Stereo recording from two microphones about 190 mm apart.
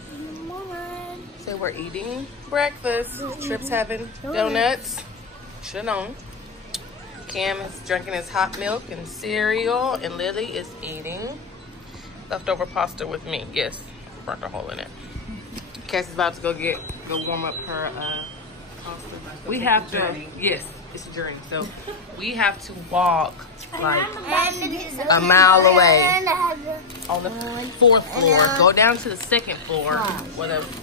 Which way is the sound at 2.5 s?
5° right (ahead or behind).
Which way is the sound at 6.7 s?
Centre (ahead or behind).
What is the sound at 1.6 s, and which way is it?
A woman's voice, 15° left (ahead or behind).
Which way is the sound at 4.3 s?
Centre (ahead or behind).